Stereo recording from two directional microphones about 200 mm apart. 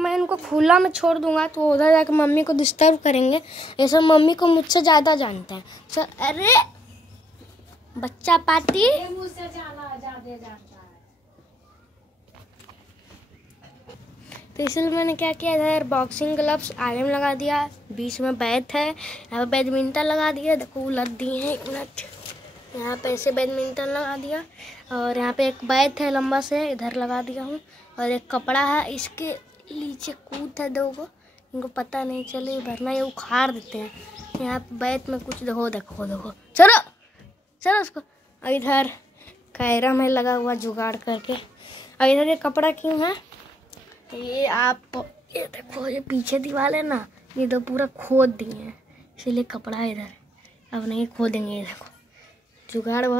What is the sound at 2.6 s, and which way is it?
A woman's voice, 35° left (ahead or behind).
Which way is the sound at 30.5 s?
5° left (ahead or behind).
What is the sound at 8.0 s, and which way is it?
A woman's voice, 5° left (ahead or behind).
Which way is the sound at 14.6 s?
15° left (ahead or behind).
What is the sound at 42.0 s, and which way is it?
Speech, 5° left (ahead or behind).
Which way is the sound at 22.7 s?
15° left (ahead or behind).